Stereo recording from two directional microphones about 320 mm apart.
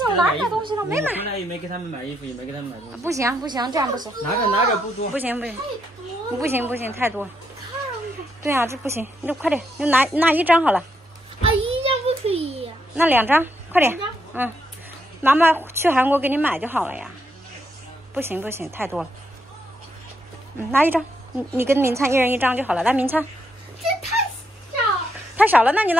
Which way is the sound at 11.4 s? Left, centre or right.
Centre.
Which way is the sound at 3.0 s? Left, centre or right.
Centre.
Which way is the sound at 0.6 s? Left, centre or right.
Centre.